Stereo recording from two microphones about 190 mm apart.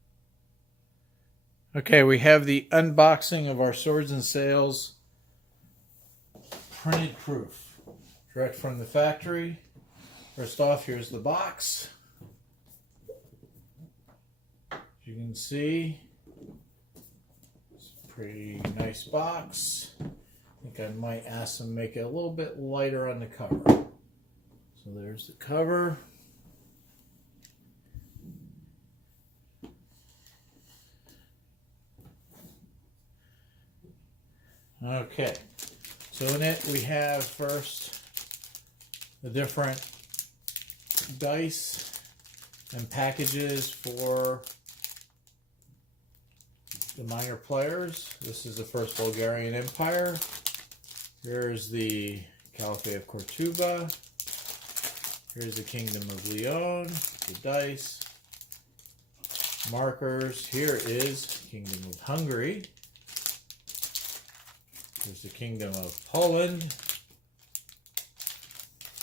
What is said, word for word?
Okay, we have the unboxing of our Swords and Sails printed proof, direct from the factory. First off, here's the box. As you can see, it's a pretty nice box. I think I might ask them to make it a little bit lighter on the cover. So there's the cover. Okay, so in it we have first the different dice and packages for the minor players. This is the First Bulgarian Empire. Here's the Caliphate of Cortuba. Here's the Kingdom of Leon, the dice, markers. Here is Kingdom of Hungary. Here's the Kingdom of Poland.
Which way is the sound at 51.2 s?
45° left (ahead or behind).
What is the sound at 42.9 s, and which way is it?
Speech, 40° left (ahead or behind).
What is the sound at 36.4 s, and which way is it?
Speech, 50° left (ahead or behind).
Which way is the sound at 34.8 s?
40° left (ahead or behind).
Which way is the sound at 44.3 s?
15° left (ahead or behind).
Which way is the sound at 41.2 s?
40° left (ahead or behind).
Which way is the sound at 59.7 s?
40° left (ahead or behind).